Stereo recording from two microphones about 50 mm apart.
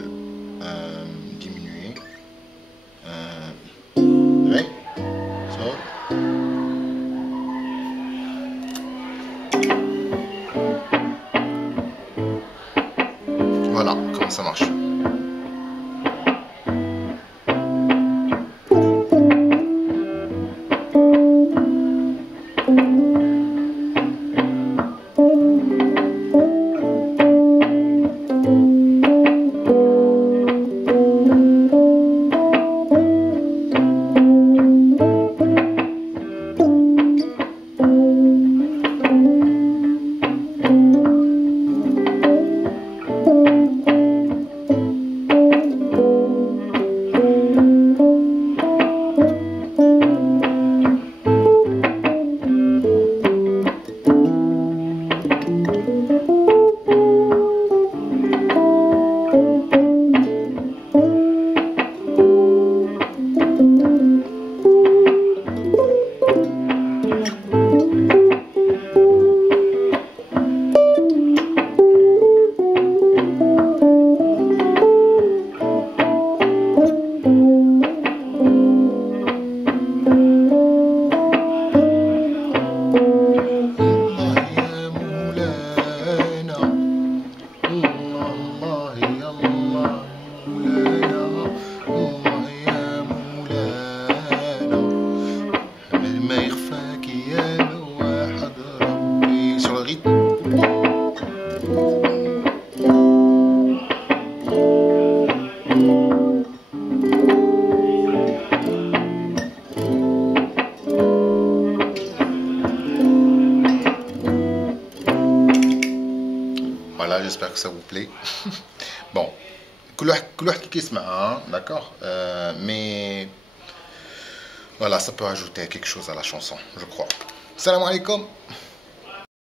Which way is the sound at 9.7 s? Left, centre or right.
Centre.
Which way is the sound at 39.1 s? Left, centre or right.
Centre.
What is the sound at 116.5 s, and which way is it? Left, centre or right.
Speech, centre.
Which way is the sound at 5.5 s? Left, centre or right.
Centre.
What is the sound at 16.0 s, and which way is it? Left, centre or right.
Music, centre.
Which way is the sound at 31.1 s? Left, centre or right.
Right.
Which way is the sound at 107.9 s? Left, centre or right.
Centre.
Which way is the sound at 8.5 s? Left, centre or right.
Left.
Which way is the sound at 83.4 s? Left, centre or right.
Centre.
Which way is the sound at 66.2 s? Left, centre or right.
Centre.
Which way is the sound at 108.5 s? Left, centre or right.
Centre.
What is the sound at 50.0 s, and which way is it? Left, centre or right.
Music, centre.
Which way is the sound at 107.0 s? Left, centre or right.
Centre.